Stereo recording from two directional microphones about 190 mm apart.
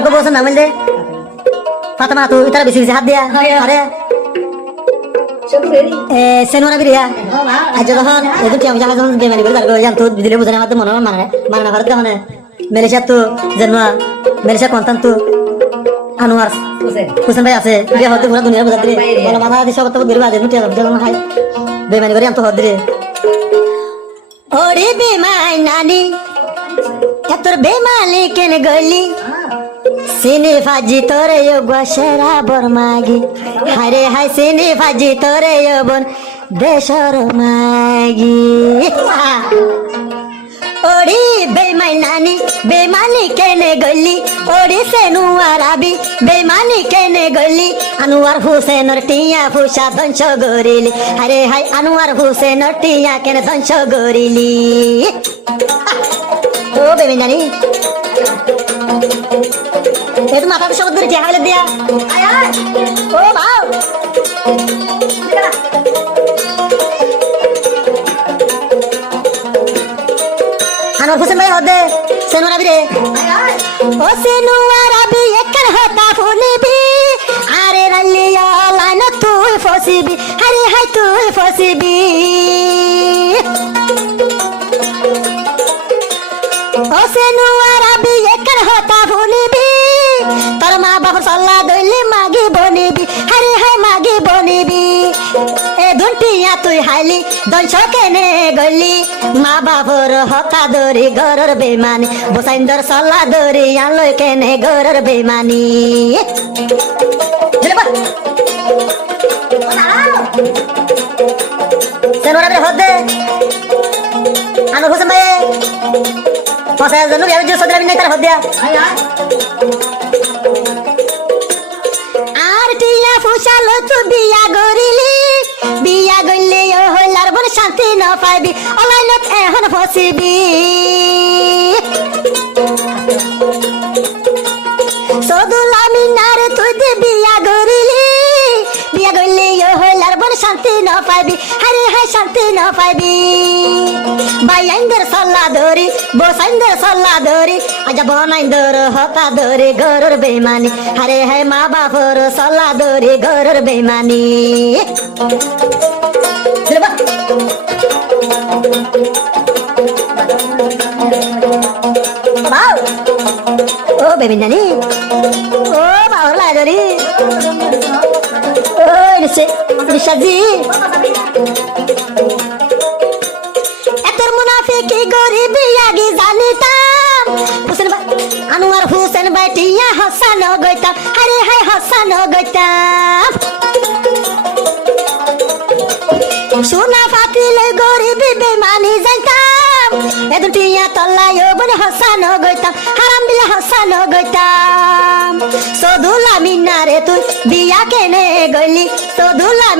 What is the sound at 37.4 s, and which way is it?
Speech, 35° right (ahead or behind).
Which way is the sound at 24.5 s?
30° right (ahead or behind).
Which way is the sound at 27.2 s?
30° right (ahead or behind).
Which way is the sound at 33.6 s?
35° right (ahead or behind).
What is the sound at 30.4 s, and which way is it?
Speech, 30° right (ahead or behind).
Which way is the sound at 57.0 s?
20° right (ahead or behind).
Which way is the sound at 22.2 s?
15° right (ahead or behind).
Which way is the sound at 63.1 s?
25° right (ahead or behind).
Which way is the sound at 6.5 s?
25° left (ahead or behind).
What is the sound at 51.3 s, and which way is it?
Speech, 35° right (ahead or behind).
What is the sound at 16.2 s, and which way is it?
Speech, 10° left (ahead or behind).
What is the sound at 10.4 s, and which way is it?
Speech, 30° right (ahead or behind).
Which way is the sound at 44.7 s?
25° right (ahead or behind).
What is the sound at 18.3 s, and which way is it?
A woman's voice, 25° right (ahead or behind).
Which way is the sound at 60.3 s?
20° right (ahead or behind).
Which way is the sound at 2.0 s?
10° left (ahead or behind).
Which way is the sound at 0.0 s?
10° left (ahead or behind).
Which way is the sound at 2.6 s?
5° right (ahead or behind).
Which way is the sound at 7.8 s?
20° right (ahead or behind).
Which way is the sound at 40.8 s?
30° right (ahead or behind).